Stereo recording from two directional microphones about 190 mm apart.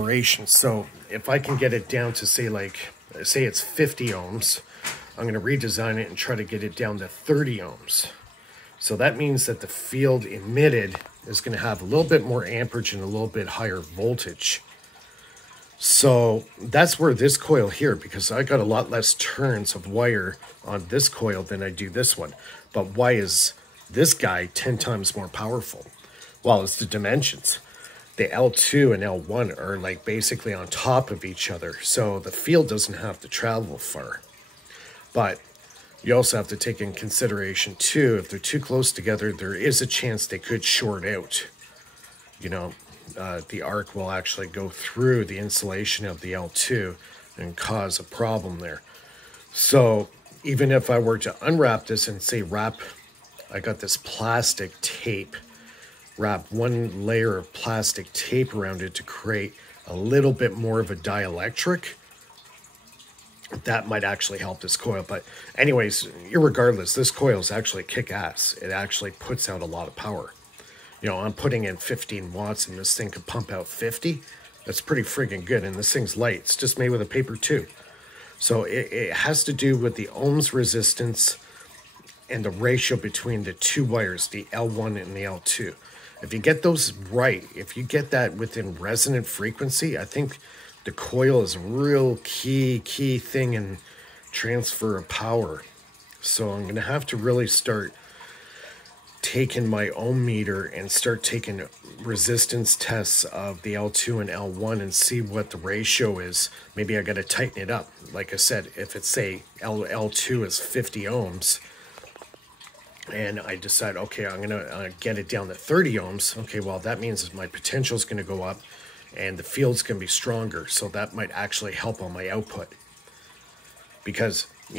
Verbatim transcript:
So if I can get it down to say like, say it's fifty ohms, I'm going to redesign it and try to get it down to thirty ohms. So that means that the field emitted is going to have a little bit more amperage and a little bit higher voltage. So that's where this coil here, because I got a lot less turns of wire on this coil than I do this one. But why is this guy ten times more powerful? Well, it's the dimensions. The L two and L one are like basically on top of each other, so the field doesn't have to travel far. But you also have to take in consideration too, if they're too close together, there is a chance they could short out. You know, uh, the arc will actually go through the insulation of the L two and cause a problem there. So even if I were to unwrap this and say wrap, I got this plastic tape, wrap one layer of plastic tape around it to create a little bit more of a dielectric, that might actually help this coil. But anyways, irregardless, this coil is actually kick-ass. It actually puts out a lot of power. You know, I'm putting in fifteen watts and this thing could pump out fifty. That's pretty freaking good. And this thing's light. It's just made with a paper tube. So it, it has to do with the ohms resistance and the ratio between the two wires, the L one and the L two. If you get those right, if you get that within resonant frequency, I think the coil is a real key, key thing in transfer of power. So I'm going to have to really start taking my ohm meter and start taking resistance tests of the L two and L one and see what the ratio is. Maybe I got to tighten it up. Like I said, if it's say L two is fifty ohms, and I decide, okay, I'm going to uh, get it down to thirty ohms. Okay, well, that means my potential is going to go up and the field's going to be stronger. So that might actually help on my output. Because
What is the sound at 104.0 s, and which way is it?
Speech, centre (ahead or behind).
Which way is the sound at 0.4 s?
15° right (ahead or behind).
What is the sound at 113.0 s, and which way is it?
Speech, 5° left (ahead or behind).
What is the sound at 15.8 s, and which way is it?
Speech, centre (ahead or behind).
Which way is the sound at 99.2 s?
Centre (ahead or behind).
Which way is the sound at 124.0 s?
5° left (ahead or behind).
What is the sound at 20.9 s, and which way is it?
Speech, 5° left (ahead or behind).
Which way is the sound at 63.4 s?
Centre (ahead or behind).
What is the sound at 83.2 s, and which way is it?
Speech, centre (ahead or behind).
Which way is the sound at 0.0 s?
35° right (ahead or behind).